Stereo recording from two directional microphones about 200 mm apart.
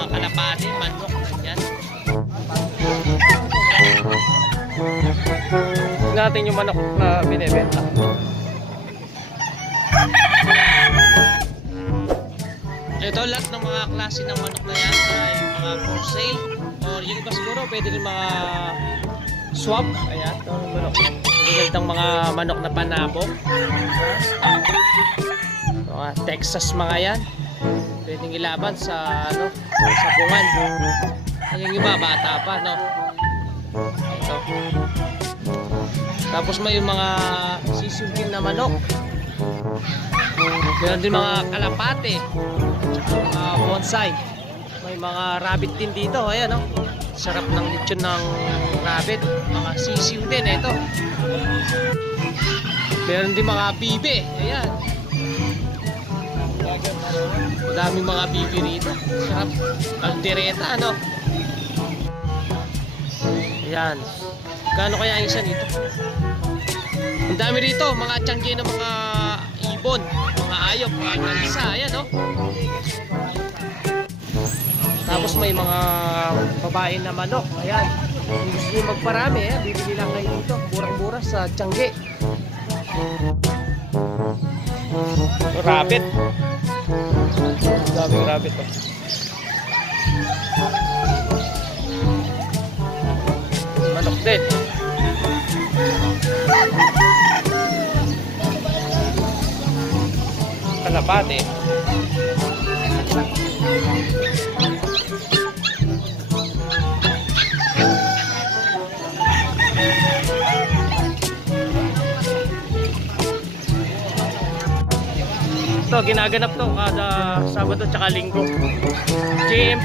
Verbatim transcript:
Kalapati, manok, ganyan. Natin yung manok na binibenta. Ito lahat ng mga klase ng manok na yan ay mga for sale. Or yung iba siguro pwede rin mga swap. Ayan, ito yung manok. Magagandang mga manok na panabo. Mga Texas mga yan. Pwedeng ilaban sa ano, sa bungan. Yung iba bata pa, no? Ito. Tapos may yung mga sisugin na manok. Meron din mga kalapate, mga bonsai. May mga rabbit din dito. Ayan, no? Sarap ng lechon ng rabbit. Mga sisiw din, ito. Meron din mga bibe. Ayan. Madaming mga bibe rito. Sarap. Aldereta, ano? Ayan. Kano kaya isa nito? Ang dami rito. Mga tiyangge ng mga ibon. Mga ayok. Mga kanisa. Ayan, no? Tapos may mga babae na manok. Ayan. Gusto nyo magparami, eh. Bibili lang kayo dito. Murang-mura sa tiyangge. Rabbit. Daming rabbit, oh. Manok din. Kalapate. Ito, ginaganap to kada Sabado tsaka Linggo. J M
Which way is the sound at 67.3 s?
Centre (ahead or behind).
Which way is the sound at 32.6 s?
25° right (ahead or behind).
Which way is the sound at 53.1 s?
Centre (ahead or behind).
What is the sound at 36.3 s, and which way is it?
Speech, centre (ahead or behind).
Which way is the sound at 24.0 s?
15° right (ahead or behind).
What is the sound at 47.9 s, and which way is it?
Speech, centre (ahead or behind).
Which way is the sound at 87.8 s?
Centre (ahead or behind).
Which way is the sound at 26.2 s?
Centre (ahead or behind).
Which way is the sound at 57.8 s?
Centre (ahead or behind).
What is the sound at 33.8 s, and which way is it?
Music, centre (ahead or behind).